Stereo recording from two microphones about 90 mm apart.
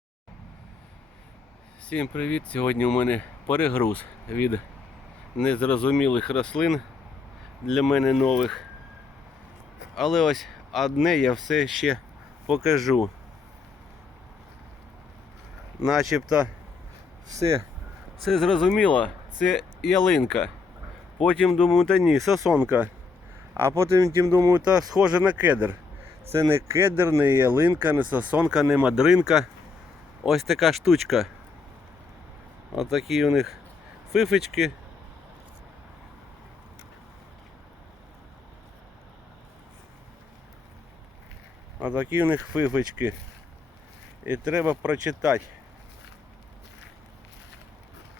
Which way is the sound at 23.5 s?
30° right (ahead or behind).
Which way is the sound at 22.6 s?
15° right (ahead or behind).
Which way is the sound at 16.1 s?
5° right (ahead or behind).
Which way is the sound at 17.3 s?
35° right (ahead or behind).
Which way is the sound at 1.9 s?
15° left (ahead or behind).